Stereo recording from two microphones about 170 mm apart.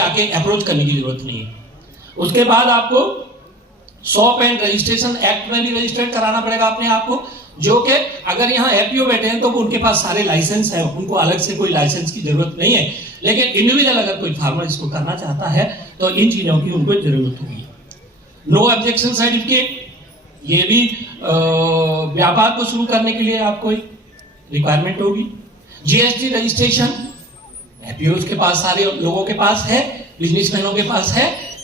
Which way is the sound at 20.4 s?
10° right (ahead or behind).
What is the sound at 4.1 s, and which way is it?
A man's voice, 15° right (ahead or behind).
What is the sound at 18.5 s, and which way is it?
Mantra, 15° right (ahead or behind).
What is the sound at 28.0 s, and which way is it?
Mantra, 15° right (ahead or behind).